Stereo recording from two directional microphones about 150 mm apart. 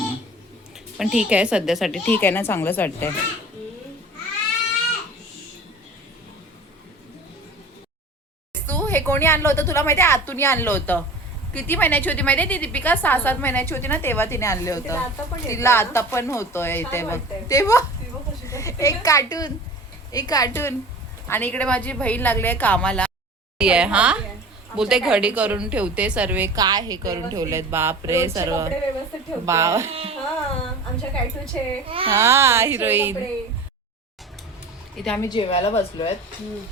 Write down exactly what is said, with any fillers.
पण ठीक आहे सध्यासाठी, ठीक आहे ना, चांगलंच वाटतंय. तू हे कोणी आणलं होतं तुला माहिती आहे? आतून आणलं होतं. किती महिन्याची होती माहिती आहे ती दीपिका? सहा सात महिन्याची होती ना तेव्हा तिने आणले होतं. तिला आता पण होतोय इथे बघ, तेव्हा एक कार्टून, एक कार्टून. आणि इकडे माझी बहीण लागली आहे कामाला. हा बोलते घडी करून ठेवते सर्व. काय हे करून ठेवलेत बापरे सर्व. बाप हा हिरोईन. इथे आम्ही जेवायला बसलोय.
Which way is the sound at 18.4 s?
20° left (ahead or behind).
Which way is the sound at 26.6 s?
25° right (ahead or behind).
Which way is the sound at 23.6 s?
5° right (ahead or behind).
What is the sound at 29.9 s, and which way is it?
Carnatic music, 40° right (ahead or behind).